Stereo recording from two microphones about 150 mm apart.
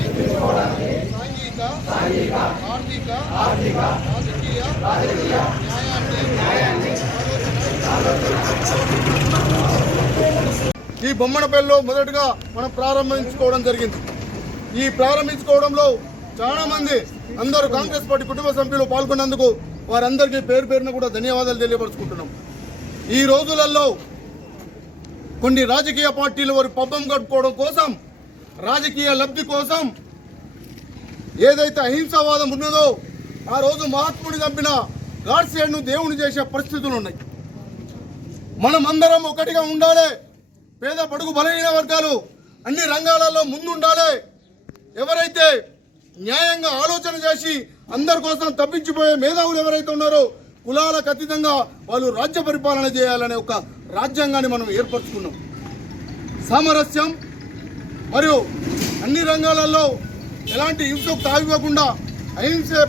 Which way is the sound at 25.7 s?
30° right (ahead or behind).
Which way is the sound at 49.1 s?
45° right (ahead or behind).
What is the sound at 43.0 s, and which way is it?
A man's voice, 5° right (ahead or behind).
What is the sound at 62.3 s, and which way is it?
Speech, 25° right (ahead or behind).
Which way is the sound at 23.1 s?
30° right (ahead or behind).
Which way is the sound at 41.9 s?
5° right (ahead or behind).